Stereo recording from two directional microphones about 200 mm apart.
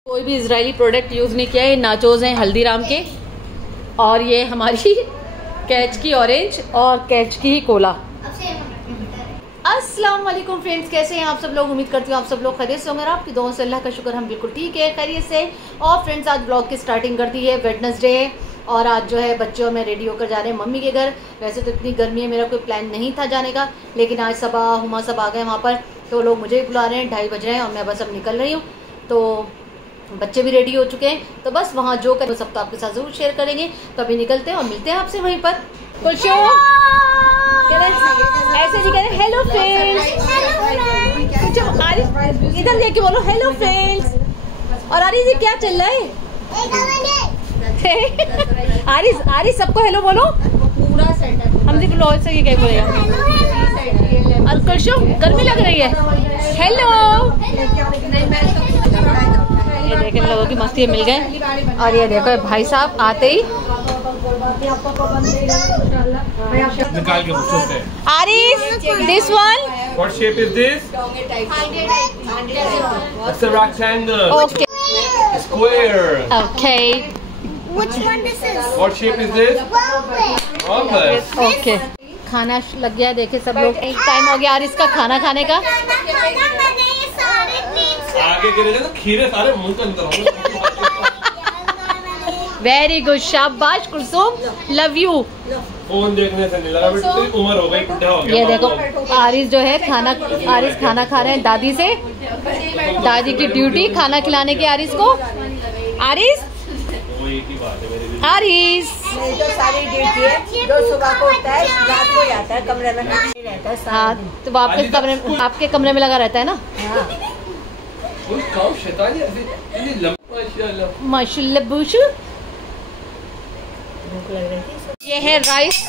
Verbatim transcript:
कोई भी Israeli product use नहीं किया है। नाचोज हैं हल्दीराम के, और ये हमारी कैच की ऑरेंज और कैच की ही कोला। अस्सलाम वालेकुम फ्रेंड्स, कैसे हैं आप सब लोग? उम्मीद करती हूँ आप सब लोग खैरियत से होंगे। आपकी दुआओं से अल्लाह का शुक्र हम बिल्कुल ठीक है, खैरियत से। और फ्रेंड्स आज ब्लॉग की स्टार्टिंग कर दी है, वेडनेसडे है और आज जो है बच्चे और मैं रेडी होकर जा रहे हैं मम्मी के घर। वैसे तो इतनी गर्मी है, मेरा कोई प्लान नहीं था जाने का, लेकिन आज सबा हुमा सब आ गए वहाँ पर, तो लोग मुझे भी बुला रहे हैं। ढाई बज रहे हैं और मैं बस अब निकल रही हूँ, तो बच्चे भी रेडी हो चुके हैं, तो बस वहाँ जो करें सब तो आपके साथ ज़रूर शेयर करेंगे। तो अभी निकलते हैं और मिलते हैं आपसे वहीं पर। कुछ ऐसे नहीं करें, हेलो फ्रेंड्स, इधर देख के बोलो हेलो फ्रेंड्स। और आरिस ये क्या चल रहा है? आरिस आरिस सबको हेलो बोलो, पूरा सेंटर हम देखो लो से क्या बोलेगा। और कुशो गर्मी लग रही है, हेलो। ये देखें लोगों की मस्ती मिल गए। और ये देखो भाई साहब आते ही Aaris, this one what shape is this? It's a rectangle. Okay, square. Okay, which one this is? What shape is this? Okay, खाना लग गया, देखे सब लोग। एक टाइम हो गया आरिस का खाना खाने का। आगे गिरे तो खीरे सारे मुंह के अंदर होंगे। वेरी गुड, शाबाश कुलसुम, लव यू। फोन देखने से नहीं लगा, तेरी उम्र हो गई, बुढ़ा हो गया। ये देखो आरिस जो है खाना आरिस खाना खा रहे हैं दादी से। दादी की ड्यूटी खाना खिलाने की आरिस को। आरिस वो एक ही बात है मेरे लिए। आरिस जो सारी ड्यूटी है, जो सुबह को उठता है रात को जाता है कमरे में नहीं रहता है। हाँ, तो आपके कमरे में आपके कमरे में लगा रहता है ना। माशाल्लाह बुशु। ये है राइस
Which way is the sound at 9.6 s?
Centre (ahead or behind).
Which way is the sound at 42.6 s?
15° left (ahead or behind).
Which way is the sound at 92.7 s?
5° right (ahead or behind).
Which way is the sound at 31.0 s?
Centre (ahead or behind).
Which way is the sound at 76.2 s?
10° left (ahead or behind).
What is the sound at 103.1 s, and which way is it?
A woman's voice, centre (ahead or behind).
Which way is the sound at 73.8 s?
5° left (ahead or behind).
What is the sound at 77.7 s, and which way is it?
A woman's voice, 35° left (ahead or behind).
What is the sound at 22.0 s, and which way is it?
A woman's voice, centre (ahead or behind).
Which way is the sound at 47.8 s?
10° left (ahead or behind).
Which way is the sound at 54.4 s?
5° left (ahead or behind).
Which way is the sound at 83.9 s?
5° left (ahead or behind).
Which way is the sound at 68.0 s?
Centre (ahead or behind).